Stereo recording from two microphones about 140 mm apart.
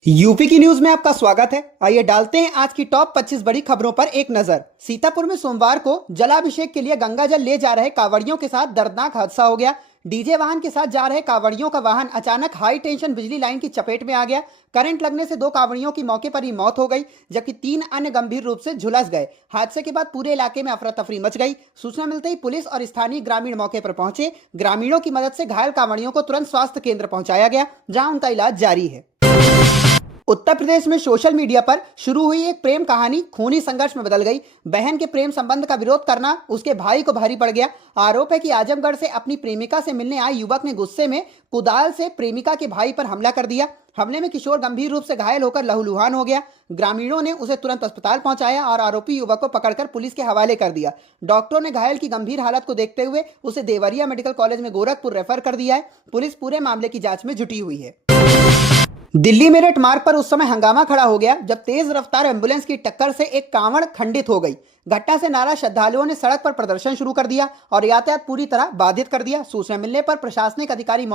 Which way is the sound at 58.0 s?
Centre (ahead or behind).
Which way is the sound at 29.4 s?
Centre (ahead or behind).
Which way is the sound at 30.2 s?
35° right (ahead or behind).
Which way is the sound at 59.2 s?
50° right (ahead or behind).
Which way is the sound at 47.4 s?
40° right (ahead or behind).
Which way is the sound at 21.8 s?
35° right (ahead or behind).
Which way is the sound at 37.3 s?
45° right (ahead or behind).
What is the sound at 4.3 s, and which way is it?
Speech, 55° right (ahead or behind).